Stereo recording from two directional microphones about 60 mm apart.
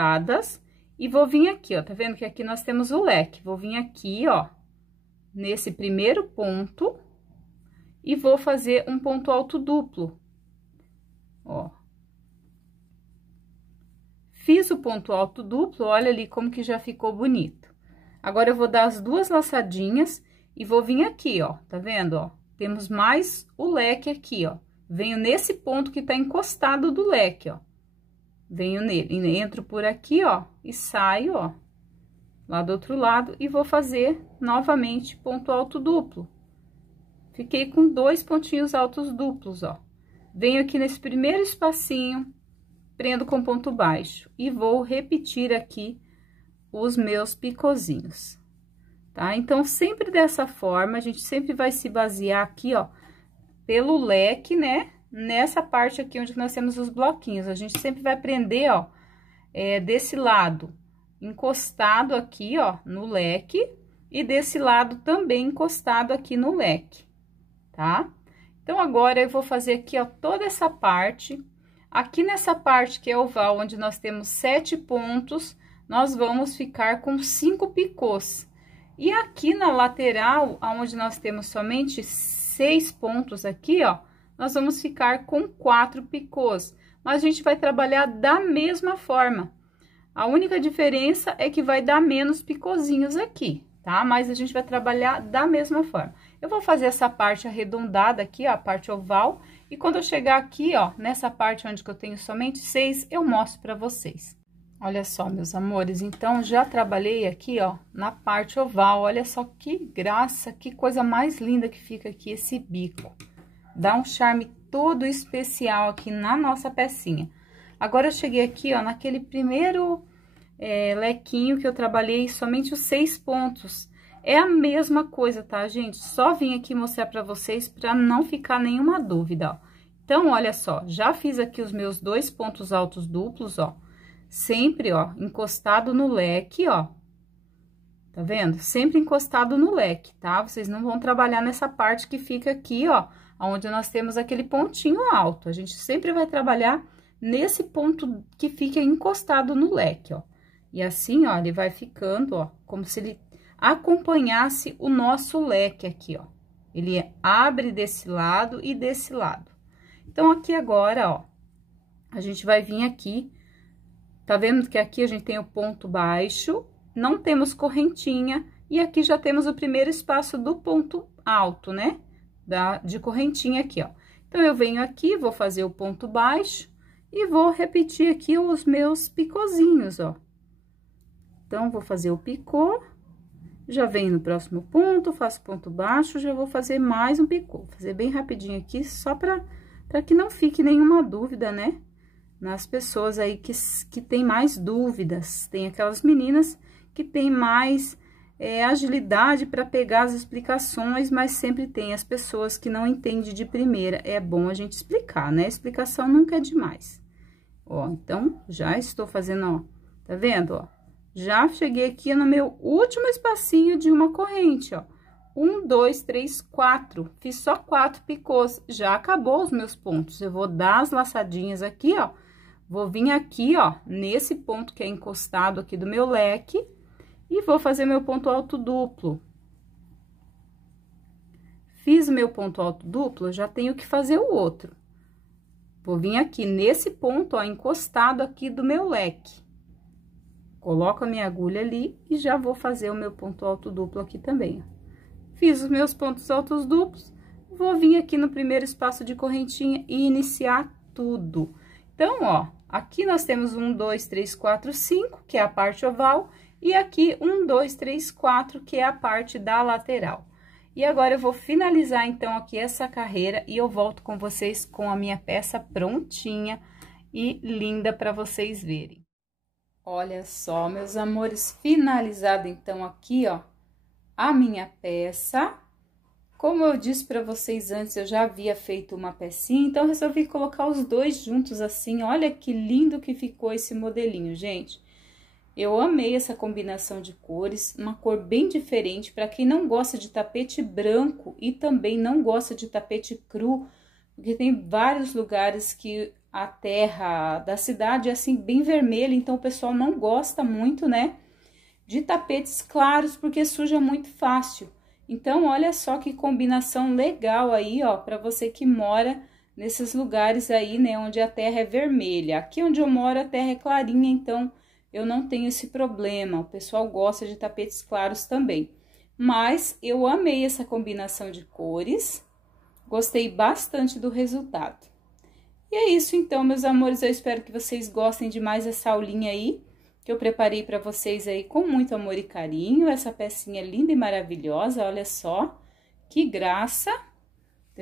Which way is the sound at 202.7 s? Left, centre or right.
Right.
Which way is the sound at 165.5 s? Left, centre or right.
Right.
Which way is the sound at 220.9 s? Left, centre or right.
Right.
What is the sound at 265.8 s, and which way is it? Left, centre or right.
Speech, right.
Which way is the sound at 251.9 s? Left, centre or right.
Right.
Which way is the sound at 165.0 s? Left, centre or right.
Right.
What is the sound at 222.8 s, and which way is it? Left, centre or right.
Speech, right.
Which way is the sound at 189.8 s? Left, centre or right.
Right.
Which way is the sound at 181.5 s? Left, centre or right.
Right.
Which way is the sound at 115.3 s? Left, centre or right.
Right.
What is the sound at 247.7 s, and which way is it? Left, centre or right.
Speech, right.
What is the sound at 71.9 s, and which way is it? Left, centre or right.
Speech, centre.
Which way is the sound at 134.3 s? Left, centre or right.
Right.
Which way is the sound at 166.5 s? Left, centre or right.
Right.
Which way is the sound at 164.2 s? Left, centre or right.
Right.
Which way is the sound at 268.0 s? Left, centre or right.
Right.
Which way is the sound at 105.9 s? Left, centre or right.
Right.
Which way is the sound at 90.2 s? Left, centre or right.
Centre.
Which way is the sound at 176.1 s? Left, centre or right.
Right.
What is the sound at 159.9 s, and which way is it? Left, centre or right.
Speech, right.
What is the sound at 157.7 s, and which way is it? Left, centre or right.
Speech, right.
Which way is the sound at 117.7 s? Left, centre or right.
Right.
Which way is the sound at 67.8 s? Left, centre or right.
Right.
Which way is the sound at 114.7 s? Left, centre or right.
Right.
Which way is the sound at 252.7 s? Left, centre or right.
Right.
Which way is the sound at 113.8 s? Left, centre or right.
Right.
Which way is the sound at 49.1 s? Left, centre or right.
Right.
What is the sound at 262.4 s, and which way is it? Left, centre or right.
A woman's voice, right.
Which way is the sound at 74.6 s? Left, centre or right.
Centre.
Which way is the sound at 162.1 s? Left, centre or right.
Right.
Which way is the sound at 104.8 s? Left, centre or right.
Centre.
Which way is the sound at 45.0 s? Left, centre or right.
Right.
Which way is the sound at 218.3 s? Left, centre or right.
Right.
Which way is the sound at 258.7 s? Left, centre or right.
Right.